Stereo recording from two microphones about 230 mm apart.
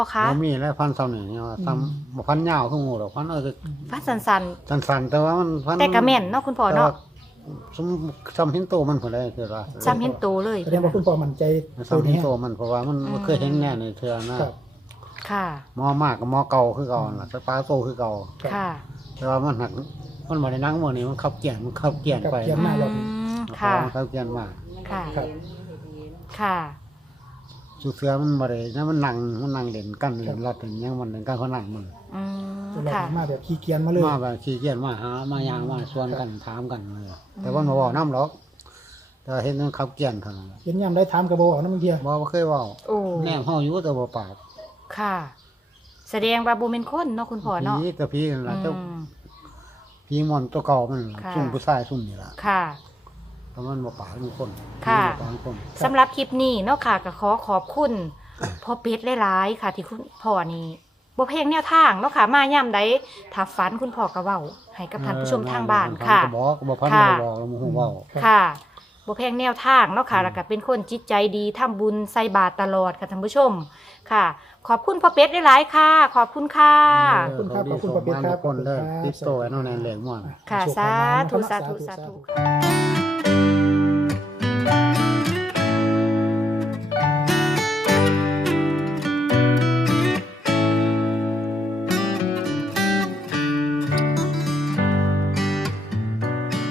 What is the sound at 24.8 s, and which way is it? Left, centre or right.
Speech, centre.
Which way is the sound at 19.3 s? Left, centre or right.
Centre.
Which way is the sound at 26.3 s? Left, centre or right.
Centre.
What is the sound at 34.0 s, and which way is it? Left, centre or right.
Speech, centre.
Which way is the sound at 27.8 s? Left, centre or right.
Centre.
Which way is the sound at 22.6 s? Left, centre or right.
Centre.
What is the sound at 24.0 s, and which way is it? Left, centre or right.
Speech, centre.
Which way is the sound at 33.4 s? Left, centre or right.
Right.